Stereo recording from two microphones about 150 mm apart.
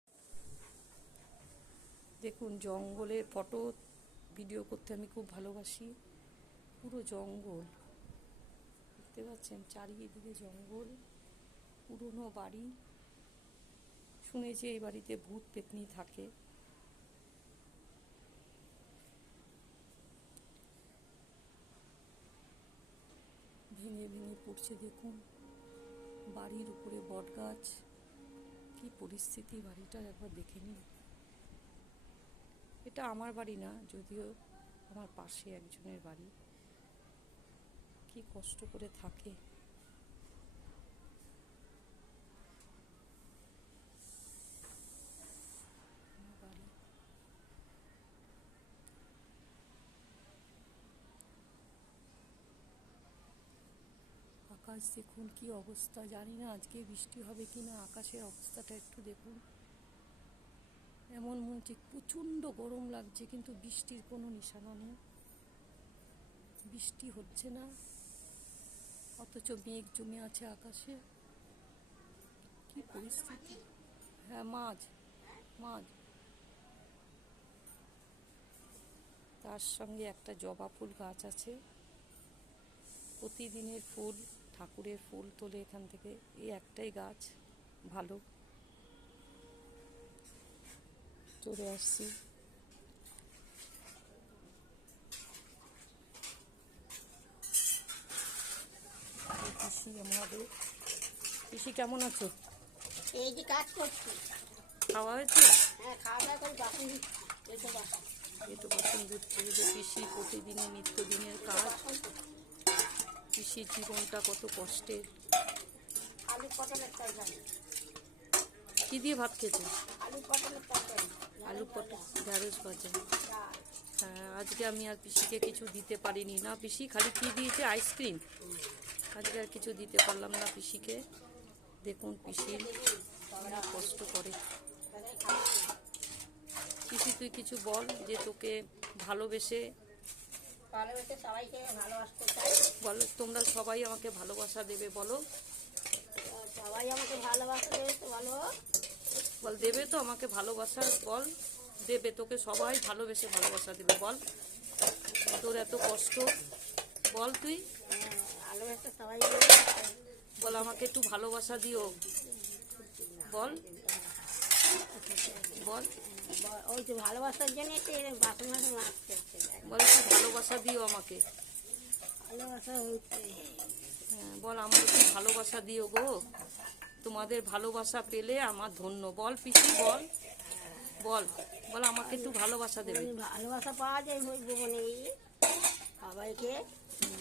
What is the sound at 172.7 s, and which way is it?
Speech, 5° left (ahead or behind).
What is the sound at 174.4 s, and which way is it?
Speech, 5° right (ahead or behind).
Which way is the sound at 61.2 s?
5° right (ahead or behind).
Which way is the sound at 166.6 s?
Centre (ahead or behind).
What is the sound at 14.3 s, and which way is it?
Speech, 5° left (ahead or behind).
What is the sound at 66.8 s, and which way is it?
Speech, 10° right (ahead or behind).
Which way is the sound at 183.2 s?
15° left (ahead or behind).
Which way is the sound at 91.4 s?
30° left (ahead or behind).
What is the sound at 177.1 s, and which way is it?
Speech, 5° right (ahead or behind).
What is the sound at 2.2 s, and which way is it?
Speech, centre (ahead or behind).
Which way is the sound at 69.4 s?
10° right (ahead or behind).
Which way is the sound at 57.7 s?
15° right (ahead or behind).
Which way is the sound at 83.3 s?
Centre (ahead or behind).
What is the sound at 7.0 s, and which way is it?
Speech, 5° left (ahead or behind).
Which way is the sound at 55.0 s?
20° right (ahead or behind).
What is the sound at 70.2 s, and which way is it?
Speech, 10° right (ahead or behind).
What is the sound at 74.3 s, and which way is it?
Speech, 15° right (ahead or behind).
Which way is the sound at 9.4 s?
Centre (ahead or behind).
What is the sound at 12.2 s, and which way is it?
Speech, centre (ahead or behind).